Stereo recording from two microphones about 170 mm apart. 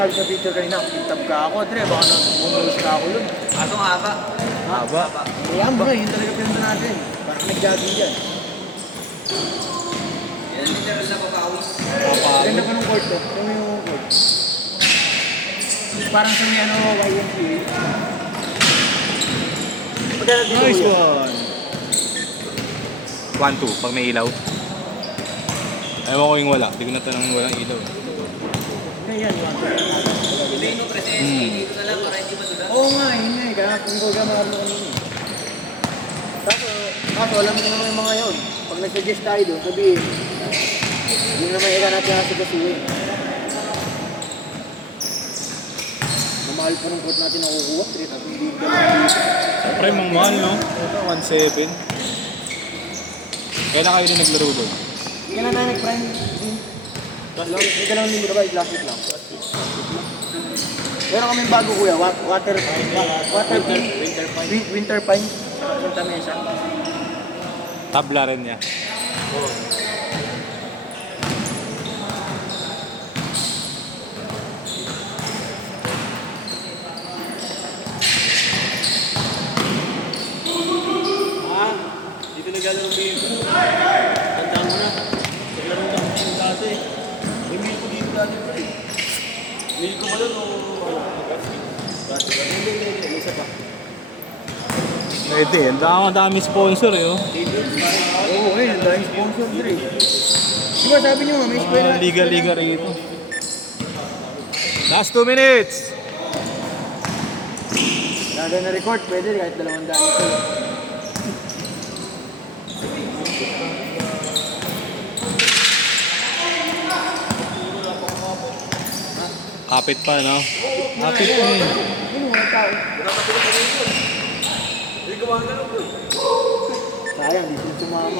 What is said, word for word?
Sabi sa picture kanina, kitab ka ako, Dre, baka na bumulos ka ako yun. Kaso nga haba. Haba? Ayan ba, yun talaga pinunta natin. Parang nag-jogging dyan. Yan ang literal na papawis. Papawis? Ganda pa nung court to. Ito mo yung court. Parang sa may ano, Y M C A. Nice one! one two, pag may ilaw. Ewan ko yung wala. Hindi ko natanong walang ilaw. Yan, one two. Hindi, no, presence. Dito na lang para hindi matulas. Oo nga, yun nga eh. Kaya kung baga marami kanina eh. Tapos, kaso alam mo naman yung mga yun. Pag nag-suggest tayo doon, sabihin, yun naman ika natin natin kasuhin. Mamahal pa ng court natin nakukuha. Siyempre, mang mahal, no? one seven. Kailan kayo din naglaro doon? Kailan tayo nag-prime din? May dalawang linggo na ba? Plastic lang. Pero kami bago kuya, water water pine, winter pine, winter pine, Santa Mesa. Tabla rin niya. Oo. Ah, dito naglalaro ng game. Tandaan mo na. Naglaro na ng dati. May meal ko dito dati pa eh. Meal ko ba doon o dati ba? Hindi, hindi, hindi. May isa pa. Pwede, ang dami sponsor eh. Oo, eh, ang dami sponsor dito eh. Diba sabi nyo, may eskwela. Liga-liga rito. Last two minutes. Lalo na record, pwede kahit dalawang dami ito. Kapit pa, no? Kapit pa eh. Ano mga tao? Hindi ko mga ganun po eh. Sayang, hindi sila sumama.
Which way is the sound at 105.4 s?
Centre (ahead or behind).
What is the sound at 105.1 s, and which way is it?
Speech, 20° left (ahead or behind).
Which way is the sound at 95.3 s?
20° left (ahead or behind).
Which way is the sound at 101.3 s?
55° left (ahead or behind).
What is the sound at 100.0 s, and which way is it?
Speech, centre (ahead or behind).